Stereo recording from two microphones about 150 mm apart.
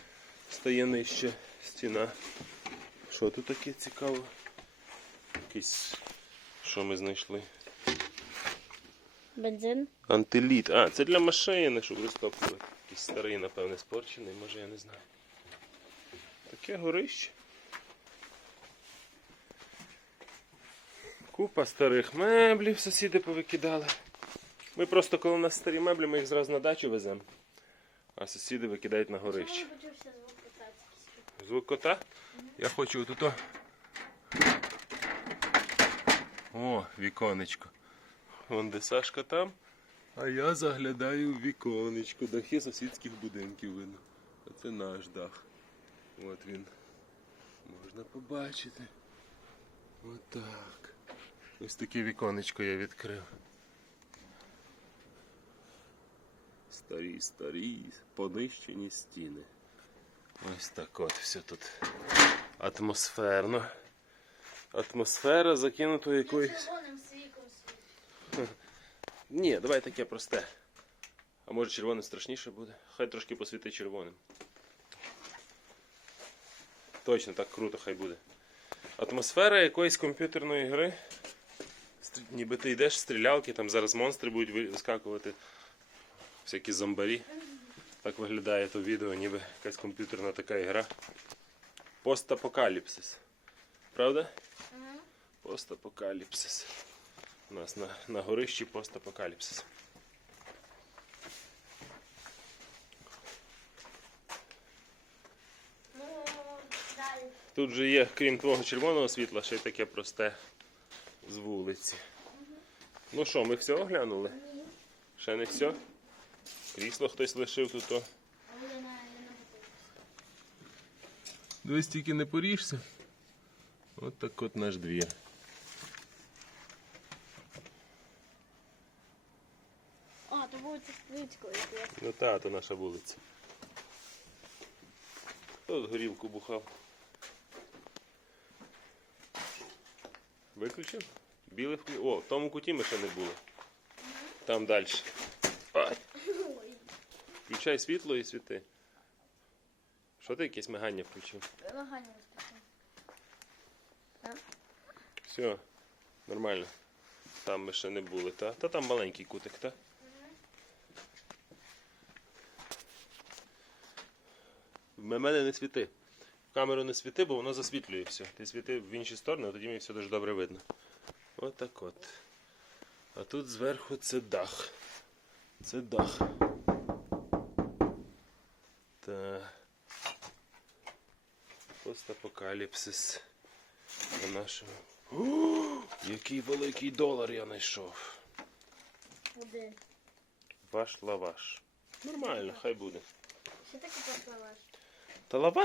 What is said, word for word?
стає нижче стіна. Що тут таке цікаво? Якийсь, що ми знайшли? Бензин? Антиліт. А, це для машини, щоб розтоплювати. Якийсь старий, напевне, спорчений, може, я не знаю. Таке горище. Купа старих меблів сусіди повикидали. Ми просто, коли у нас старі меблі, ми їх зразу на дачу веземо. А сусіди викидають на горище. Звук кота? Угу. Я хочу отут. О, віконечко. Вон де Сашка там, а я заглядаю в віконечко. Дахи сусідських будинків видно. Оце наш дах. От він. Можна побачити. Отак. Ось таке віконечко я відкрив. Старі, старі, понищені стіни. Ось так от все тут атмосферно. Атмосфера закинута якоюсь... Ні, давай таке просте. А може червоним страшніше буде? Хай трошки посвіти червоним. Точно, так круто хай буде. Атмосфера якоїсь комп'ютерної гри. Ніби ти йдеш в стрілялки, там зараз монстри будуть вискакувати. Всякі зомбарі. Так виглядає то відео, ніби якась комп'ютерна така гра. Постапокаліпсис. Правда? Mm-hmm. Постапокаліпсис. У нас на, на горищі постапокаліпсис. Тут же є, крім твого червоного світла, ще й таке просте з вулиці. Mm-hmm. Ну що, ми все оглянули? Mm-hmm. Ще не все? Крісло хтось лишив тут. -то. Дивись, тільки не поріжся. От так от наш двір. А, то вулиця Сквицької. Ну та, то наша вулиця. Хто горілку бухав? Виключив? Білий в куті. О, в тому куті ми ще не були. Там далі. Ай. Включай світло і світи. Що ти якесь мигання включив? Мигання включив. Все, нормально. Там ми ще не були, та? Та там маленький кутик, та? В мене не світи. В камеру не світи, бо воно засвітлює все. Ти світи в інші сторони, а тоді мені все дуже добре видно. От так от. А тут зверху це дах. Це дах. Та постапокаліпсис на нашому. О, який великий долар я знайшов. Один. Ваш лаваш. Нормально, хай буде. Що таке ваш лаваш? Та лаваш.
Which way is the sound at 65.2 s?
10° right (ahead or behind).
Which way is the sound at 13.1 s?
Centre (ahead or behind).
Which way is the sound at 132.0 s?
20° right (ahead or behind).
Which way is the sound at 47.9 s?
5° left (ahead or behind).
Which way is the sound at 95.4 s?
Centre (ahead or behind).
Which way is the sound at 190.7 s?
15° left (ahead or behind).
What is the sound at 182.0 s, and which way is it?
Speech, centre (ahead or behind).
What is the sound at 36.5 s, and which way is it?
Speech, 15° right (ahead or behind).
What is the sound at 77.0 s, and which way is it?
Speech, centre (ahead or behind).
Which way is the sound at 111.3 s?
15° left (ahead or behind).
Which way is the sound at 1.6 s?
5° right (ahead or behind).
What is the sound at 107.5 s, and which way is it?
Speech, 5° right (ahead or behind).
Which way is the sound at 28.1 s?
5° right (ahead or behind).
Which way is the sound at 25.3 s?
15° right (ahead or behind).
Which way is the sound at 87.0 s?
Centre (ahead or behind).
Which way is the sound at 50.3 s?
30° right (ahead or behind).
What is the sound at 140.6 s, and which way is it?
Speech, 5° right (ahead or behind).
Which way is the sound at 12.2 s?
25° right (ahead or behind).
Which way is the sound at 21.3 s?
15° right (ahead or behind).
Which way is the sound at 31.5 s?
10° right (ahead or behind).